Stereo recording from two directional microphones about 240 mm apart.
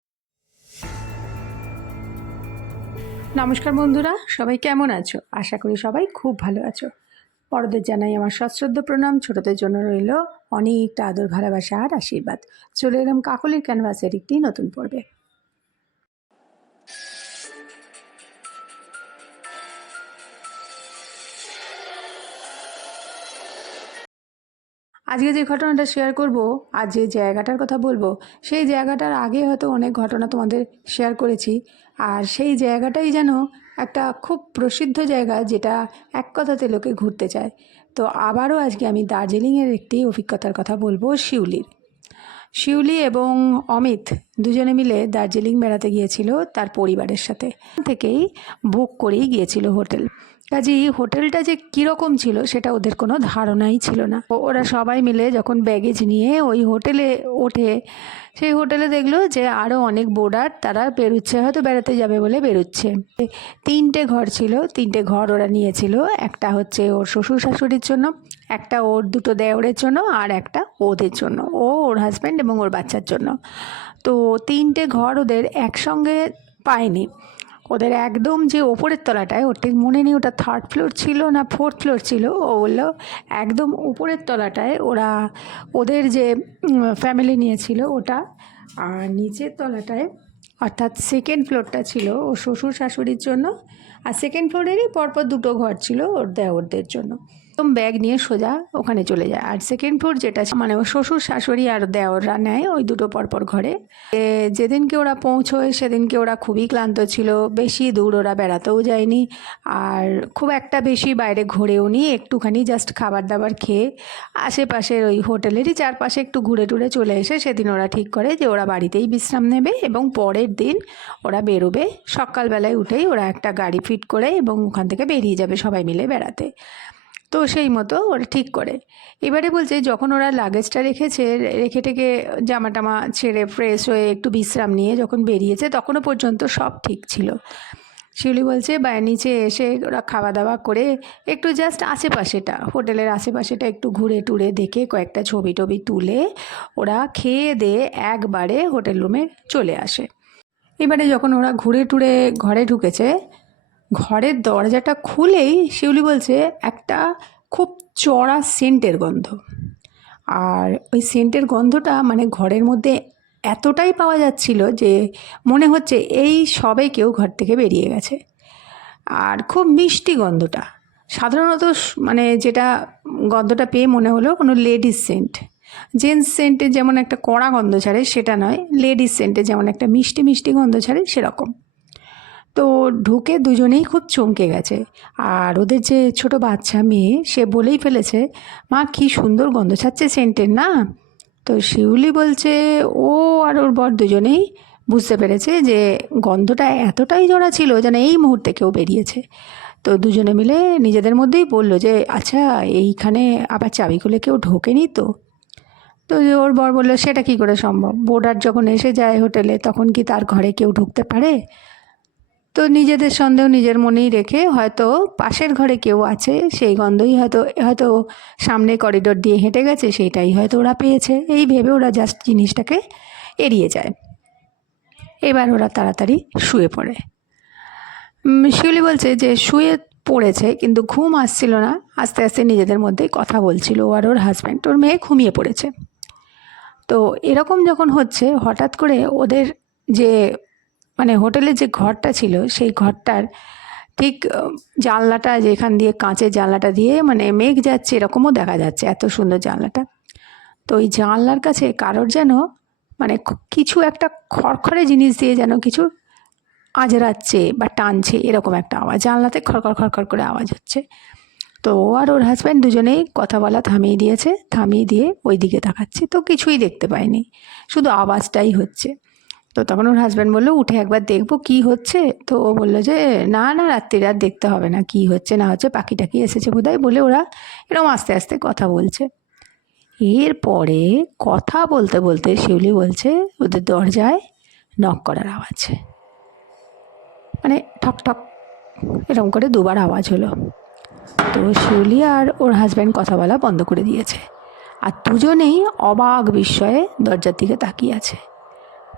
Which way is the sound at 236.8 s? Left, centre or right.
Right.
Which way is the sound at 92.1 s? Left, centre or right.
Right.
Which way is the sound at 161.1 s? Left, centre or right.
Right.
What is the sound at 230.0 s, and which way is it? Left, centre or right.
A woman's voice, right.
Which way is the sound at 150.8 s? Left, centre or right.
Right.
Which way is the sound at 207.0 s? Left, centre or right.
Right.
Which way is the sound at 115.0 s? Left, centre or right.
Right.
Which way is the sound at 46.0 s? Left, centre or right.
Right.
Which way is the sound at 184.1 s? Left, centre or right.
Right.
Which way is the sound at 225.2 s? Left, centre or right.
Right.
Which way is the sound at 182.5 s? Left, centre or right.
Right.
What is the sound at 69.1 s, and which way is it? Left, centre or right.
Speech, right.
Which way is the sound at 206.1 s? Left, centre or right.
Right.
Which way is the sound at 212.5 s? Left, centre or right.
Right.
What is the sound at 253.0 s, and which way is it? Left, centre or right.
A woman's voice, right.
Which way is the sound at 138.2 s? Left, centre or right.
Right.